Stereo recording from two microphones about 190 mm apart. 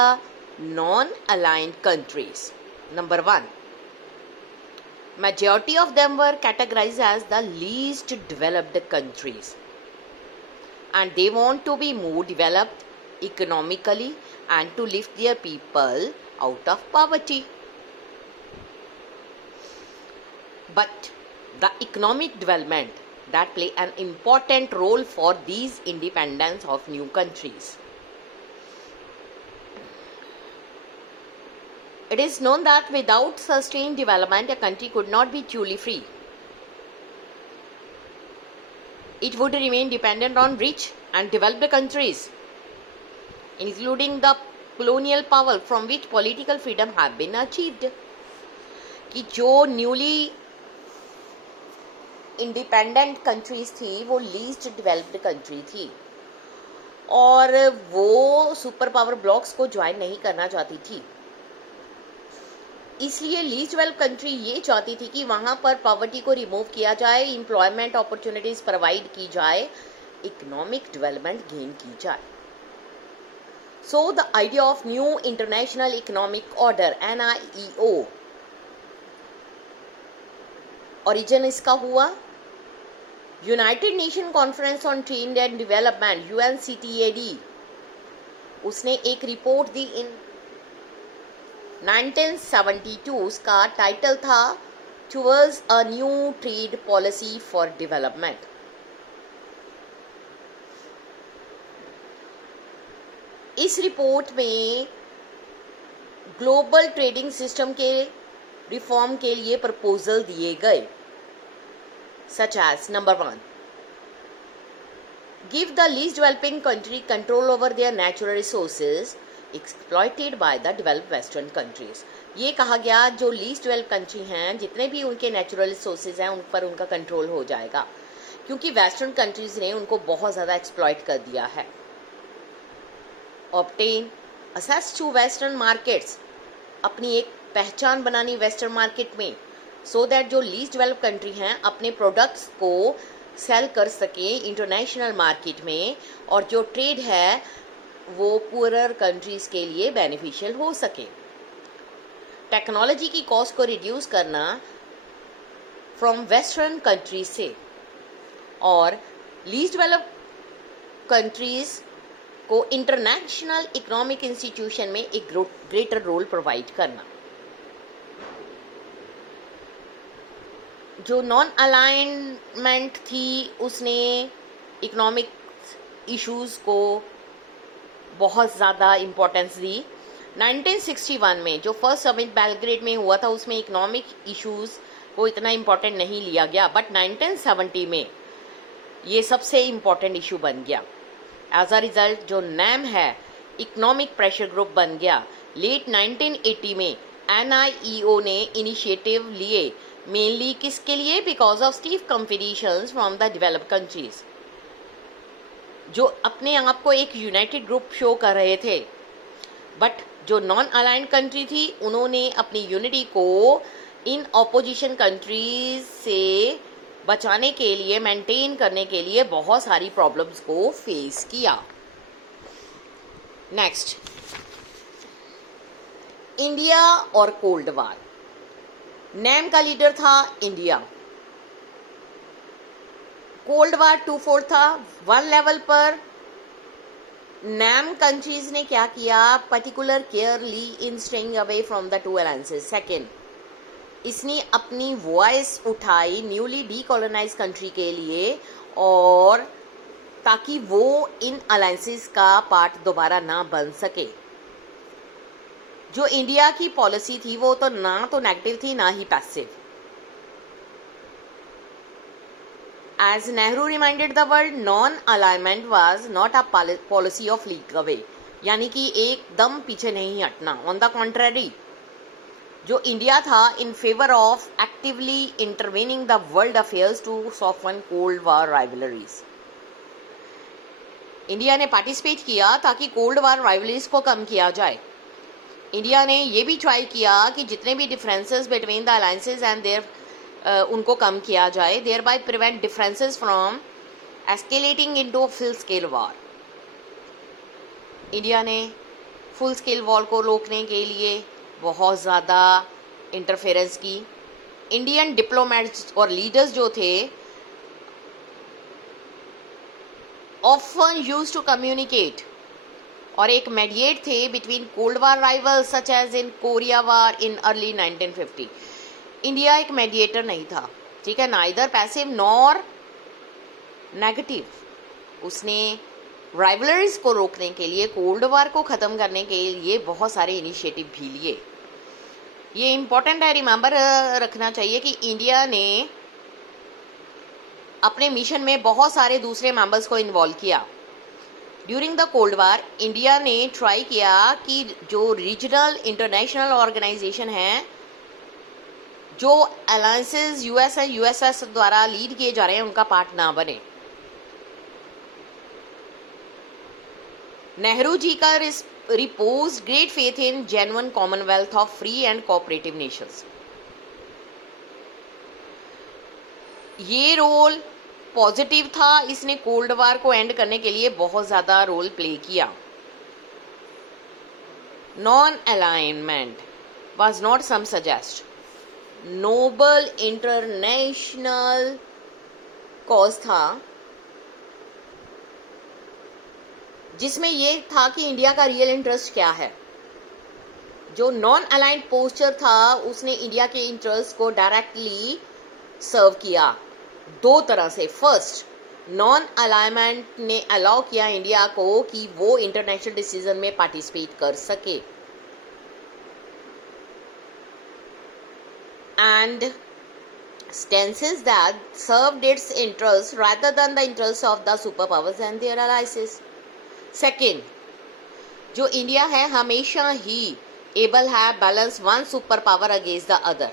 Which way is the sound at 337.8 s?
20° right (ahead or behind).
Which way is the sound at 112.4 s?
20° right (ahead or behind).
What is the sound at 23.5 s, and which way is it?
A woman's voice, 25° right (ahead or behind).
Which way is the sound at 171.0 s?
25° right (ahead or behind).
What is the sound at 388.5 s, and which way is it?
A woman's voice, 60° right (ahead or behind).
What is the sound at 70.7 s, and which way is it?
A woman's voice, 20° right (ahead or behind).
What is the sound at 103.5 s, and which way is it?
A woman's voice, 20° right (ahead or behind).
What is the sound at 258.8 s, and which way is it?
A woman's voice, 20° right (ahead or behind).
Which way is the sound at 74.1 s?
20° right (ahead or behind).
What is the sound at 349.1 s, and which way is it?
A woman's voice, 20° right (ahead or behind).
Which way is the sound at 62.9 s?
20° right (ahead or behind).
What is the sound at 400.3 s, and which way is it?
A woman's voice, 20° right (ahead or behind).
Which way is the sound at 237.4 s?
20° right (ahead or behind).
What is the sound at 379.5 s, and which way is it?
Speech, 25° right (ahead or behind).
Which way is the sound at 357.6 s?
20° right (ahead or behind).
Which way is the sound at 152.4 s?
20° right (ahead or behind).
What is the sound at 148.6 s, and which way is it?
A woman's voice, 25° right (ahead or behind).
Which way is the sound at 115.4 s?
25° right (ahead or behind).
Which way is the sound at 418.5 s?
20° right (ahead or behind).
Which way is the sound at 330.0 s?
15° right (ahead or behind).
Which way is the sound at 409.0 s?
20° right (ahead or behind).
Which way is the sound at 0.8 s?
20° right (ahead or behind).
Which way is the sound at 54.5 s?
20° right (ahead or behind).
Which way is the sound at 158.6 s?
25° right (ahead or behind).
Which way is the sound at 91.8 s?
20° right (ahead or behind).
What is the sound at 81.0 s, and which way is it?
A woman's voice, 20° right (ahead or behind).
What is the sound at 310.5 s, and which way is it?
A woman's voice, 20° right (ahead or behind).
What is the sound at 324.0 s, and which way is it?
A woman's voice, 15° right (ahead or behind).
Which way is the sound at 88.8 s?
20° right (ahead or behind).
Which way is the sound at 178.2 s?
25° right (ahead or behind).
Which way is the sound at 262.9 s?
20° right (ahead or behind).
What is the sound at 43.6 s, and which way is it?
A woman's voice, 20° right (ahead or behind).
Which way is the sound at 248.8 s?
25° right (ahead or behind).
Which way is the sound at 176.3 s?
65° right (ahead or behind).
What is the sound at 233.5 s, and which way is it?
A woman's voice, 20° right (ahead or behind).